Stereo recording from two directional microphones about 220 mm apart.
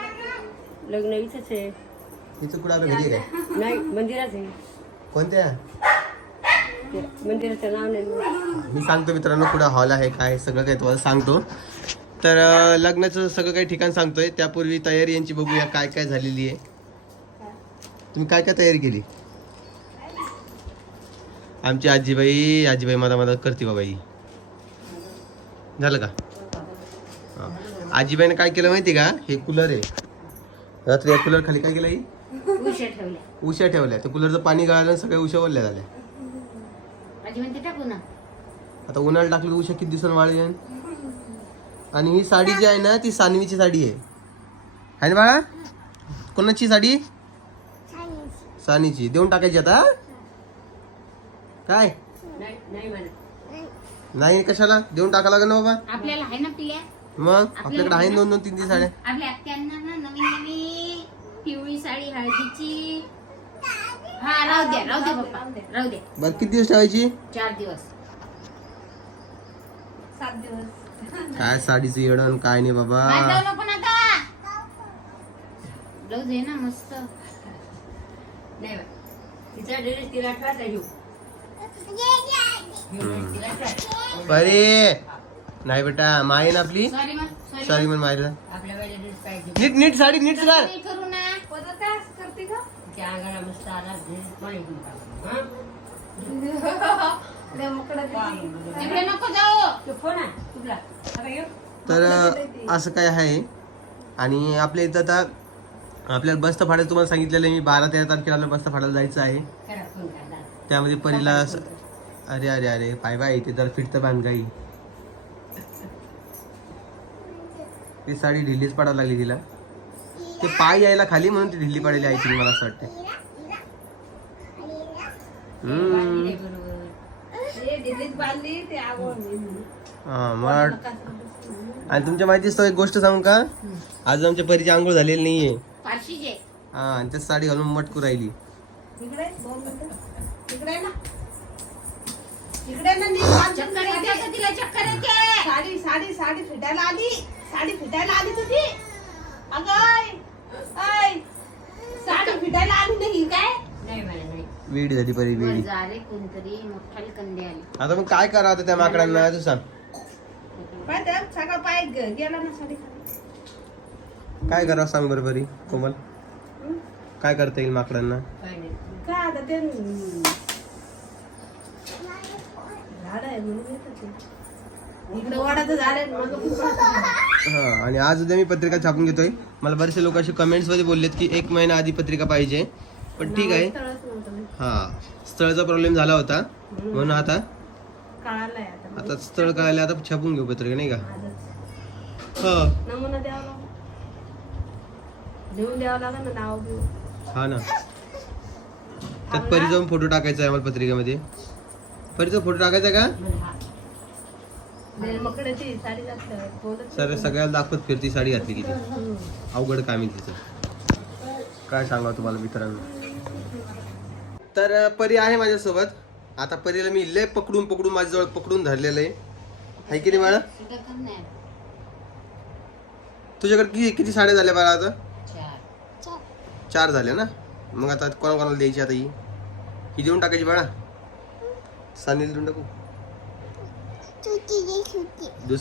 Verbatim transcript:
लग्न इथंच आहे. इथं कुठं घरी आहे? नाही, मंदिरात आहे. कोणत्या मंदिराचं नाव नाही मी सांगतो मित्रांनो. कुठं हॉल आहे काय सगळं काही तुम्हाला सांगतो. तर लग्नाचं सगळं काही ठिकाण सांगतोय. त्यापूर्वी तयारी यांची बघूया काय काय झालेली आहे. तुम्ही काय काय तयारी केली? आमची आजीबाई आजीबाई मला मदत करते बाबाई. झालं का? आजीबाईने काय केलं माहिती का? हे कूलर आहे. रात्री या कूलर खाली काय केलं? उशा ठेवल्या. उशा ठेवल्या. तर कूलरचं पाणी गळालं, सगळ्या उशा ओढल्या झाल्या. आता उन्हाळा टाकलं उशा किती दिवसांनी वाळेल. आणि ही साडी जी आहे ना ती सानवीची साडी आहे. है ना बाळा? कोणाची साडी? सानीची. देऊन टाकायची आता काय? नाही कशाला देऊन टाका लागेल ना बाबा? आपल्याला आहे ना पिल्या. मग आपल्याकडे आहे दोन दोन तीन तीन साड्या. आपल्या आत्यांना ना नवीन नवीन पिवळी साडी हळदीची. हा राहू द्या राहू द्या बाप्पा राहू द्या. बरं किती दिवस ठेवायची? चार दिवस सात दिवस. काय साडीचं येडण काय नाही बाबा. ब्लाऊज आहे ना मस्त. नाही तिचा ड्रेस तिला ठेवायचा घेऊ. अरे नाही बेटा माय ना आपली. सॉरी मन मायला नीट नीट साडी नीट घाल. तर असं काय आहे. आणि आपल्या इथं आता आपल्याला बस्त फाडायला तुम्हाला सांगितलेलं मी बारा तेरा तारखेला बस्त फाडायला जायचं आहे. त्यामध्ये परीला अरे अरे अरे पाय बाय ते जर फिरतं बांधगाई. ती साडी ढिल्लीच पडायला लागली तिला. ते पाय यायला खाली म्हणून ती ढिल्ली पडायली आहे ती मला असं वाटतं. हा मग. आणि तुमच्या माहितीच तो एक गोष्ट सांगू का? आज आमच्या परीची आंघोळ झालेली नाहीये. हा आणि त्याच साडी घालून मटकू राहिली. साडी साडी साडी फिटायला आली. साडी फिटायला आली तुझी. अगं साडी फिटायला आली नाही काय? वेडी झाली परी वेडी. आता मग काय करा आता त्या माकडांना तू सांग. सगळं पाय गेला ना साडी. काय करावं सांग बरं परी कोमल. काय करता येईल माकडांना? काय आता ते हा. आणि आज उद्या मी पत्रिका छापून घेतोय. मला बरेचसे लोक असे कमेंट्स मध्ये बोललेत की एक महिना आधी पत्रिका पाहिजे. पण ठीक आहे. हा स्थळाचा प्रॉब्लेम झाला होता म्हणून आता आता स्थळ कळायला आता छापून घेऊ पत्रिका नाही का? हा ना. त्यात परी जाऊन फोटो टाकायचा आहे आम्हाला पत्रिकेमध्ये. परीचा फोटो टाकायचा का? सर सगळ्याला दाखवत फिरती साडी घातली किती अवघड काम आहे तिचं. काय सांगा तुम्हाला मित्रांनो. तर परी आहे माझ्यासोबत. आता परीला मी लय पकडून पकडून माझ्याजवळ पकडून धरलेलं आहे. हाय की नाही बाळा? तुझ्याकडे किती किती साड्या झाल्या बाळा? आता चार झाल्या ना. मग आता कोणा कोणाला द्यायची? आता ही ही देऊन टाकायची बाळा. सानील देऊन टाकू.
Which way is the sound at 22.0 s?
5° right (ahead or behind).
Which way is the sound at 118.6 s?
10° right (ahead or behind).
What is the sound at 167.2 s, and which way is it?
A man's voice, 5° left (ahead or behind).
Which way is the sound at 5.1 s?
15° right (ahead or behind).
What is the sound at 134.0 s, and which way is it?
A man's voice, 30° left (ahead or behind).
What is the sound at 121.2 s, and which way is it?
Speech, centre (ahead or behind).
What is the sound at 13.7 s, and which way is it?
Speech, 5° right (ahead or behind).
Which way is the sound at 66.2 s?
15° left (ahead or behind).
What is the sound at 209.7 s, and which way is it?
A man's voice, 5° left (ahead or behind).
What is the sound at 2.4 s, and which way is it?
Speech, 20° right (ahead or behind).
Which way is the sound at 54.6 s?
Centre (ahead or behind).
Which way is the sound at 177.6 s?
10° left (ahead or behind).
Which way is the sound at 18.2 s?
15° right (ahead or behind).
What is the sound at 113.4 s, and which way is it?
Speech, 65° right (ahead or behind).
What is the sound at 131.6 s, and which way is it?
Speech, 5° left (ahead or behind).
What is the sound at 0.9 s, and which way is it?
Speech, 5° left (ahead or behind).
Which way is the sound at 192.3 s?
Centre (ahead or behind).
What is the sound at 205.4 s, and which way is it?
A man's voice, 5° left (ahead or behind).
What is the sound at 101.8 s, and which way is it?
A man's voice, centre (ahead or behind).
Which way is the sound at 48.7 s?
5° right (ahead or behind).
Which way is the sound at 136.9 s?
Centre (ahead or behind).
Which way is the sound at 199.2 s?
Centre (ahead or behind).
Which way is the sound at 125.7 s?
5° left (ahead or behind).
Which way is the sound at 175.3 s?
Centre (ahead or behind).